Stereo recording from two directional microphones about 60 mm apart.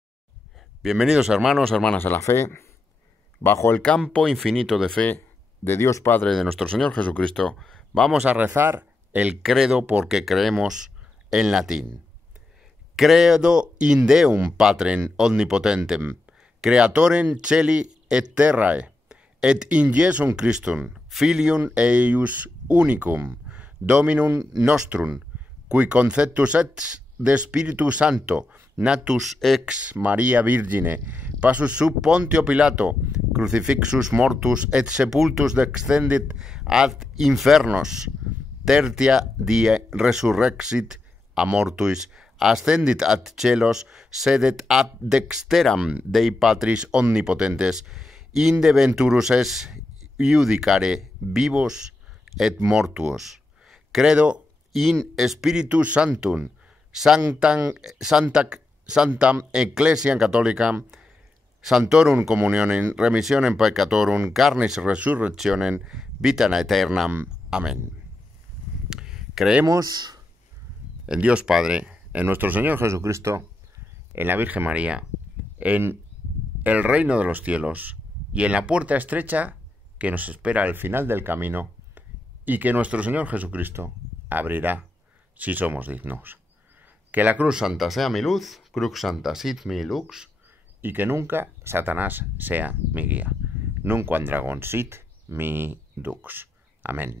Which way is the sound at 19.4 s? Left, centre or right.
Centre.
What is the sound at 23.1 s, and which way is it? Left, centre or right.
Speech, right.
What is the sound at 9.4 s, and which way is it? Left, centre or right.
Speech, centre.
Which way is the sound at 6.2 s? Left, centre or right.
Centre.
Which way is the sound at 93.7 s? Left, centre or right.
Right.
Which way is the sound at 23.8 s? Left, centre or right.
Centre.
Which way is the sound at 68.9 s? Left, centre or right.
Centre.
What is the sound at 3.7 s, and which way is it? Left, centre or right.
Speech, centre.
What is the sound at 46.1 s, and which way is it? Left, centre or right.
Speech, centre.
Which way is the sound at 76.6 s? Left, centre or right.
Right.